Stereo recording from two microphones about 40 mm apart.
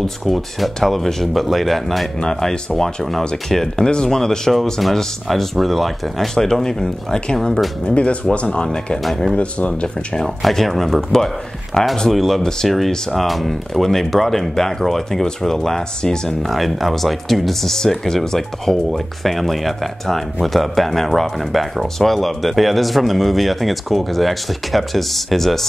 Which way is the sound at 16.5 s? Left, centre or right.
Centre.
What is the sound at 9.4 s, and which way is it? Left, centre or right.
Speech, left.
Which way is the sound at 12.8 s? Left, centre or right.
Centre.